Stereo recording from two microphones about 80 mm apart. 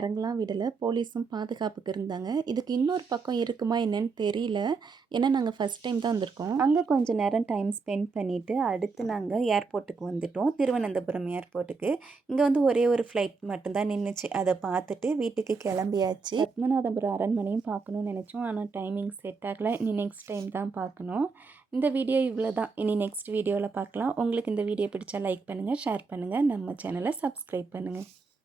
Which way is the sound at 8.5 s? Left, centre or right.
Centre.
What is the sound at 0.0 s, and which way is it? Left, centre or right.
Speech, right.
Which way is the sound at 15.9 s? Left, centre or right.
Right.